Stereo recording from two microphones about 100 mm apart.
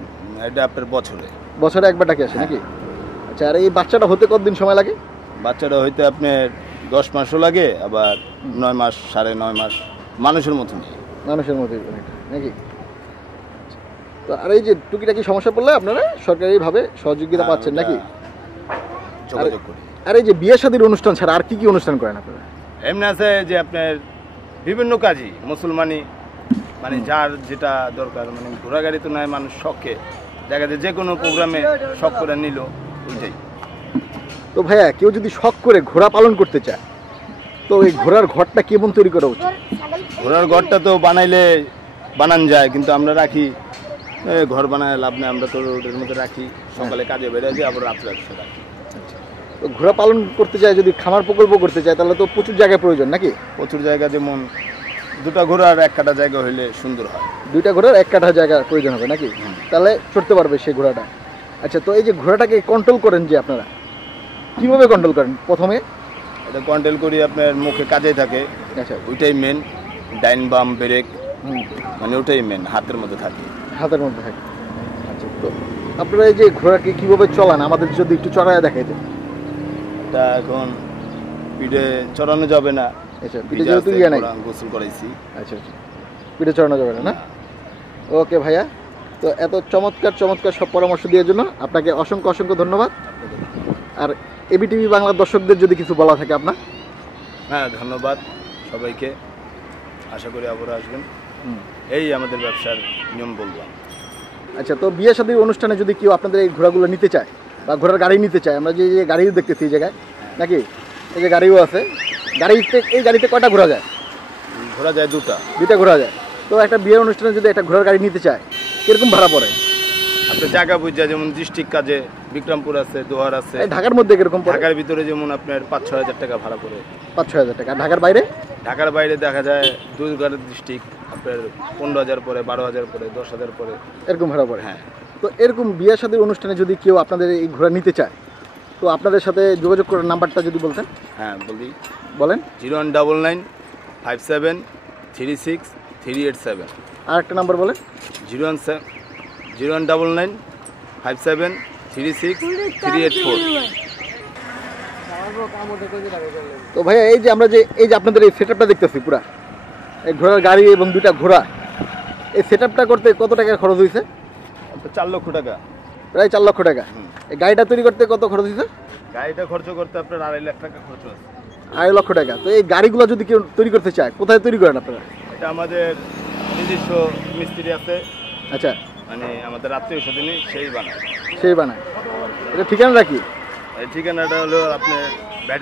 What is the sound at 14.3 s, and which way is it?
Speech, 5° left (ahead or behind).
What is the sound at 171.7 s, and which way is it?
Speech, centre (ahead or behind).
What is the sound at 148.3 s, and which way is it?
Speech, 10° right (ahead or behind).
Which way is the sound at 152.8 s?
10° right (ahead or behind).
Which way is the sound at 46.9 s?
45° right (ahead or behind).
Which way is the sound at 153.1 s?
35° right (ahead or behind).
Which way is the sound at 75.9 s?
5° left (ahead or behind).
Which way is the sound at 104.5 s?
Centre (ahead or behind).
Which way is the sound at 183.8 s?
15° right (ahead or behind).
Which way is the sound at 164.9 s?
30° right (ahead or behind).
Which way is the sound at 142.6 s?
10° right (ahead or behind).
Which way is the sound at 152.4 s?
30° right (ahead or behind).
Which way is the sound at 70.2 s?
45° right (ahead or behind).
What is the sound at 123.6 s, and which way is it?
Speech, centre (ahead or behind).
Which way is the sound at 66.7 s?
45° right (ahead or behind).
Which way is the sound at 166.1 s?
Centre (ahead or behind).